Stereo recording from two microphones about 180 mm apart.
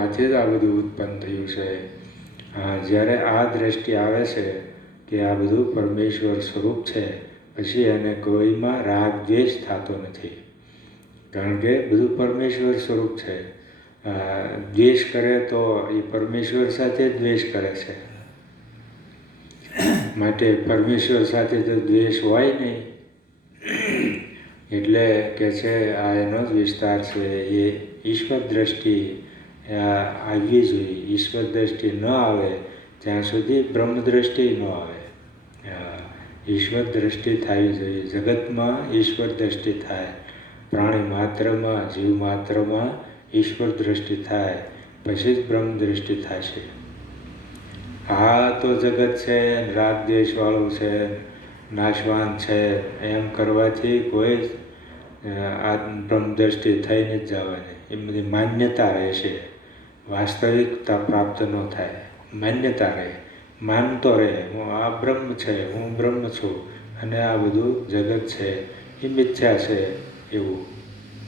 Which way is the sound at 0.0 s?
55° left (ahead or behind).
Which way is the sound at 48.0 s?
55° left (ahead or behind).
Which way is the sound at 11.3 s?
50° left (ahead or behind).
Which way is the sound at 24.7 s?
55° left (ahead or behind).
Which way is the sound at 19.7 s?
55° left (ahead or behind).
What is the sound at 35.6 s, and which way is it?
Speech, 50° left (ahead or behind).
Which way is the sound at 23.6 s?
50° left (ahead or behind).